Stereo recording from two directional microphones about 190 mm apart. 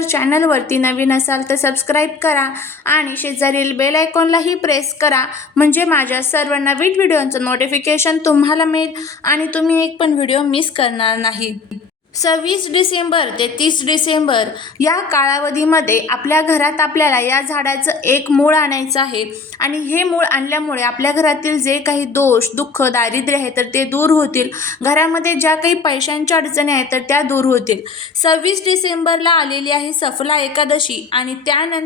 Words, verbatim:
चॅनलवरती नवीन असाल तर सबस्क्राईब करा आणि शेजारील बेल आयकॉनलाही प्रेस करा, म्हणजे माझ्या सर्व नवीन व्हिडिओंचं नोटिफिकेशन तुम्हाला मिळेल आणि तुम्ही एक पण व्हिडिओ मिस करणार नाही। सव्वीस डिसेंबर ते तीस डिसेंबर या कालावधीमध्ये आपल्या घरात आपल्याला या झाडाचं एक मूळ आणायचं आहे आणि हे मूळ आणल्यामुळे आपल्या घरातील जे काही दोष, दुःख, दारिद्र्य आहे तर ते दूर होतील। घरामध्ये ज्या काही पैशांच्या अडचणी आहेत तर त्या दूर होतील। सव्वीस डिसेंबरला आलेली आहे सफला एकादशी आणि त्यानंतर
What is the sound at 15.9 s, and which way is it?
A woman's voice, 15° left (ahead or behind).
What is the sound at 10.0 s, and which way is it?
A woman's voice, 30° left (ahead or behind).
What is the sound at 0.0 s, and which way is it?
A woman's voice, 15° left (ahead or behind).